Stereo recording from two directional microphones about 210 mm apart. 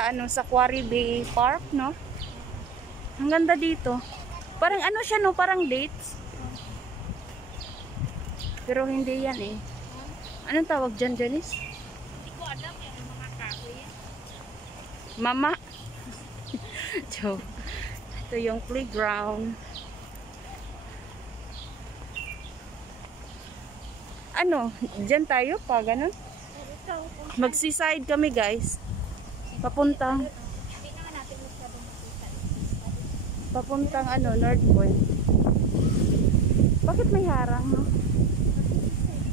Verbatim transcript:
Ano, sa Quarry Bay Park, no? Ang ganda dito. Parang ano siya, no? Parang dates. Pero hindi yan eh. Anong tawag dyan, Janice? Hindi ko alam yung mga kahoy. Mama. So, ito yung playground. Ano? Dyan tayo pa, ganun? Magsiside kami, guys. Papuntang papuntang ano, North Point. Bakit may harang, no?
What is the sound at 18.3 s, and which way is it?
Speech, 5° left (ahead or behind).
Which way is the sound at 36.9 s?
Centre (ahead or behind).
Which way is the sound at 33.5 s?
10° right (ahead or behind).